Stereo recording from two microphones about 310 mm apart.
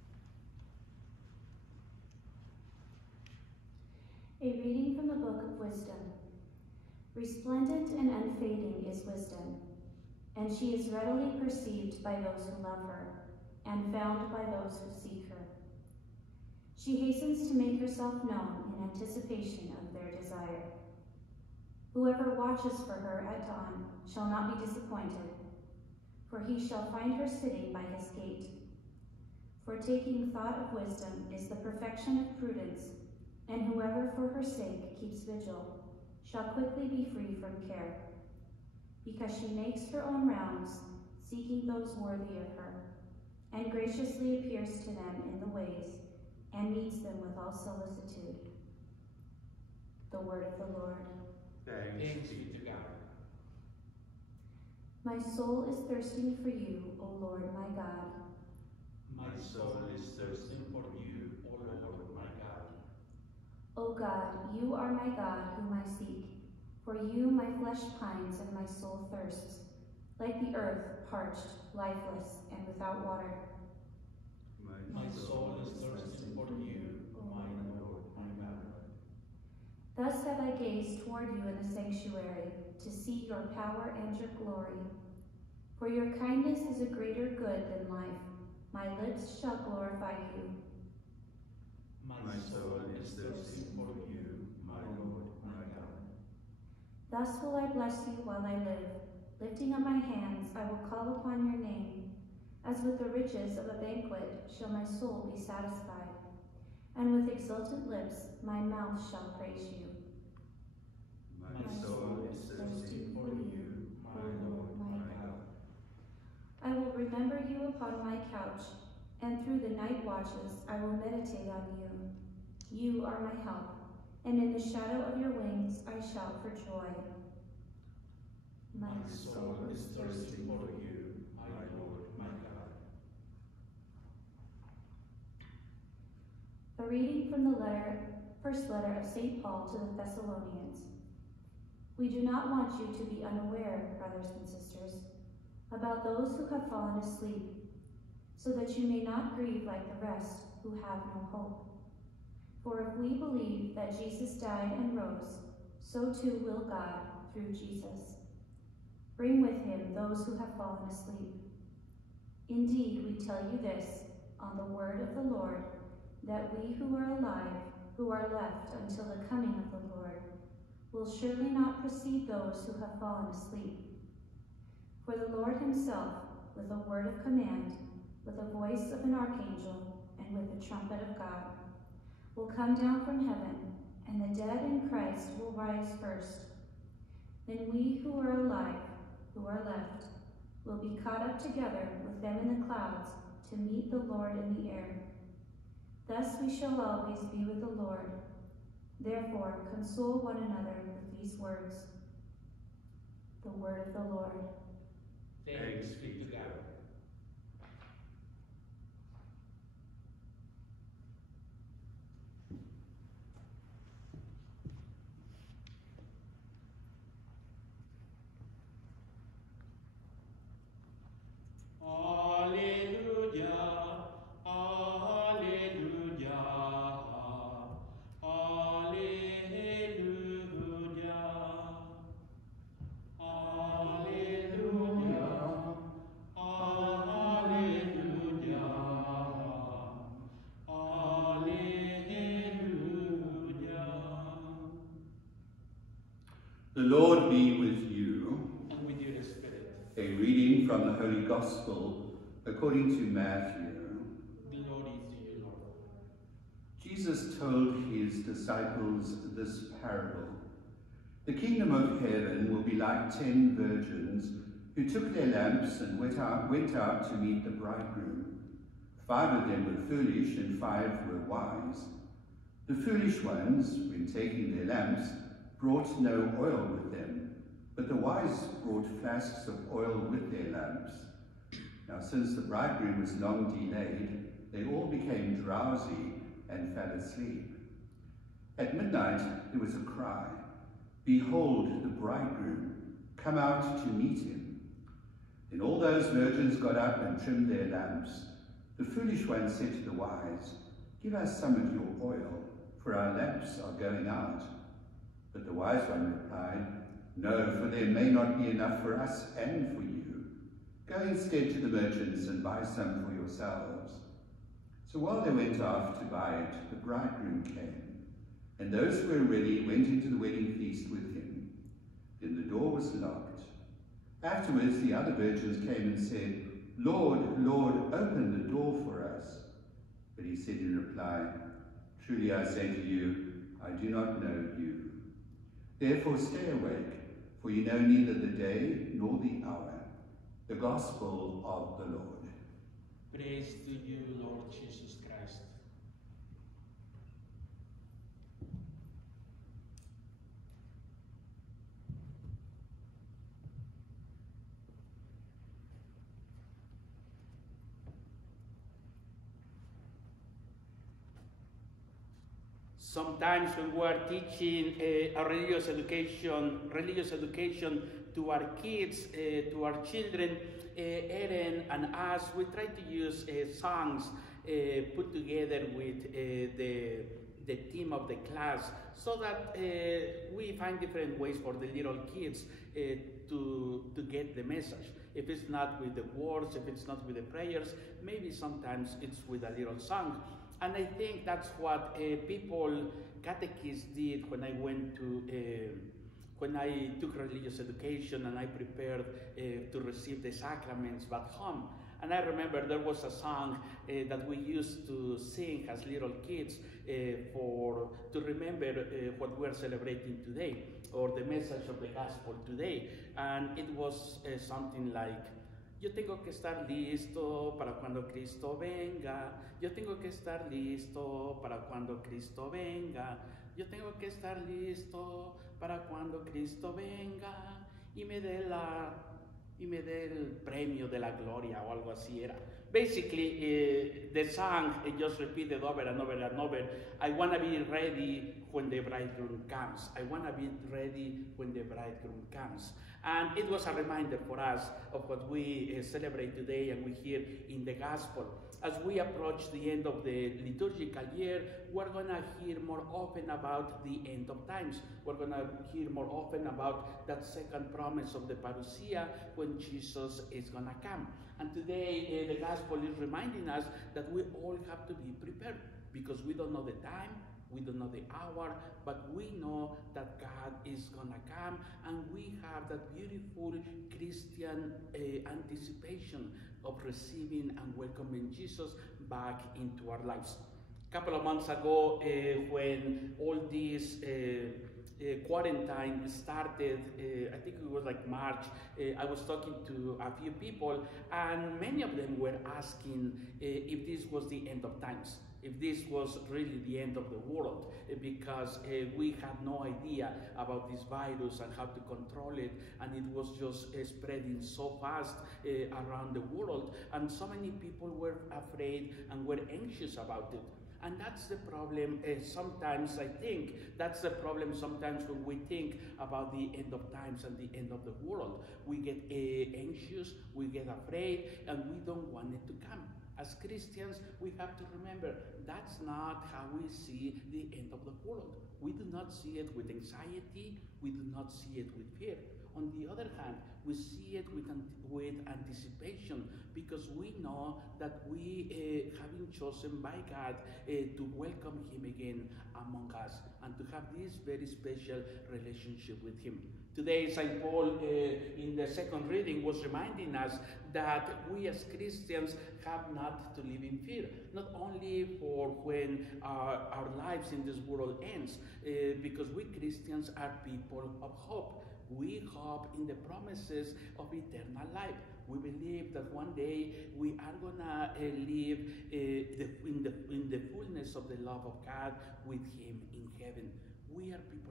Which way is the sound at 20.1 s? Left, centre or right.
Centre.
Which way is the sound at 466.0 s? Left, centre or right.
Centre.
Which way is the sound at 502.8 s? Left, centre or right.
Centre.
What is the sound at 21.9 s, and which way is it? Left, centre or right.
A woman's voice, centre.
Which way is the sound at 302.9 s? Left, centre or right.
Centre.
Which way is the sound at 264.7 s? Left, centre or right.
Centre.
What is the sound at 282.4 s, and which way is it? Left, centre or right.
A man's voice, centre.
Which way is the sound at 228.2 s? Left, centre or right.
Left.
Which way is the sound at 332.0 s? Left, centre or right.
Centre.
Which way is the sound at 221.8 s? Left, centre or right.
Left.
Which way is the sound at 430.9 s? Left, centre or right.
Centre.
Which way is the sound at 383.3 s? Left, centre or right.
Centre.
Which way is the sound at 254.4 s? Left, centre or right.
Left.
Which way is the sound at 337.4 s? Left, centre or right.
Centre.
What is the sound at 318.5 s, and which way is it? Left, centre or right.
A man's voice, centre.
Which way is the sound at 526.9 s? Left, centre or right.
Centre.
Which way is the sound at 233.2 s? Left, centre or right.
Left.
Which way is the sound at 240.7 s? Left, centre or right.
Left.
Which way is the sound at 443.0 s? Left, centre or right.
Centre.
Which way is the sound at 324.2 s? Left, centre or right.
Centre.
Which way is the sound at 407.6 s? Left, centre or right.
Centre.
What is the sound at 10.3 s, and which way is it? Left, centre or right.
A woman's voice, centre.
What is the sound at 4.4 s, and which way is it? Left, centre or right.
A woman's voice, centre.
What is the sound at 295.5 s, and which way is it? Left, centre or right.
A man's voice, centre.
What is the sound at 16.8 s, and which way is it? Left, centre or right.
A woman's voice, centre.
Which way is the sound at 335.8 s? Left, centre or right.
Centre.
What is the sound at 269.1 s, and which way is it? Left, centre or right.
A man's voice, centre.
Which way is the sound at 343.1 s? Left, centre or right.
Left.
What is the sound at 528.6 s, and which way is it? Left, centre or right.
A man's voice, centre.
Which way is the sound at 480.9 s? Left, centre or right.
Centre.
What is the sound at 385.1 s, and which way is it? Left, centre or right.
A man's voice, centre.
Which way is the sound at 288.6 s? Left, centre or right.
Centre.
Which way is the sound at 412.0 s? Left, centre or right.
Centre.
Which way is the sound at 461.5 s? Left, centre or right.
Centre.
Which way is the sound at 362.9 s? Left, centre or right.
Centre.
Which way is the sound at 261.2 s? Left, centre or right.
Centre.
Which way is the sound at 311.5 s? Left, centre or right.
Centre.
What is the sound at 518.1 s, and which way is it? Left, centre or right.
A man's voice, centre.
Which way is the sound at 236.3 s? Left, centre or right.
Left.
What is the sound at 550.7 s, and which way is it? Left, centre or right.
A man's voice, centre.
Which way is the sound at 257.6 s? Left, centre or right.
Centre.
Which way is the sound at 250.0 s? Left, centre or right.
Centre.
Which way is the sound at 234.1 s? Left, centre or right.
Left.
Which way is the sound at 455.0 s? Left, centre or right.
Centre.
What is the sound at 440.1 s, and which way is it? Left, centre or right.
A man's voice, centre.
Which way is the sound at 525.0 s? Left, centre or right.
Centre.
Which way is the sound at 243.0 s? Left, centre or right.
Left.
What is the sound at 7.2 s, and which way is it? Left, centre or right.
A woman's voice, centre.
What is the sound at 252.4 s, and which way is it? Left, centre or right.
A man's voice, centre.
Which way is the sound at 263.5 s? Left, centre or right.
Centre.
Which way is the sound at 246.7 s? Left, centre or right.
Centre.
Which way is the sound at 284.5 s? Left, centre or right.
Centre.